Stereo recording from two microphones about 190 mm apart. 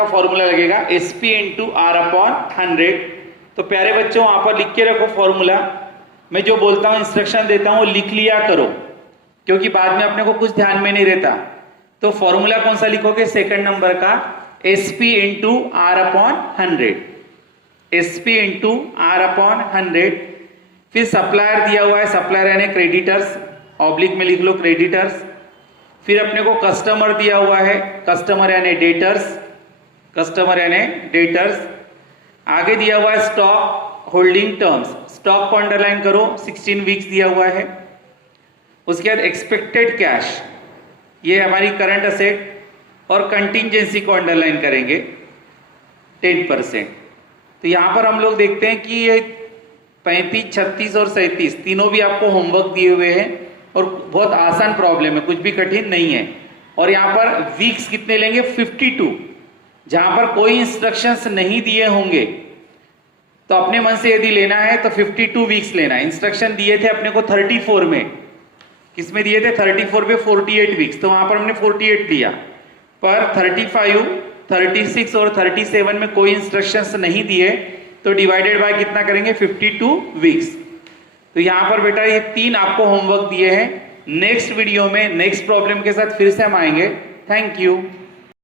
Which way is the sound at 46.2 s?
50° right (ahead or behind).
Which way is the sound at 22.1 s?
50° right (ahead or behind).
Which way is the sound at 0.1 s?
40° right (ahead or behind).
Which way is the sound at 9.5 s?
50° right (ahead or behind).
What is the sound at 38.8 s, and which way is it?
A man's voice, 50° right (ahead or behind).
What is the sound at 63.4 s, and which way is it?
A man's voice, 50° right (ahead or behind).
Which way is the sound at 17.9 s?
50° right (ahead or behind).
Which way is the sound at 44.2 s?
50° right (ahead or behind).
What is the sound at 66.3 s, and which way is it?
A man's voice, 50° right (ahead or behind).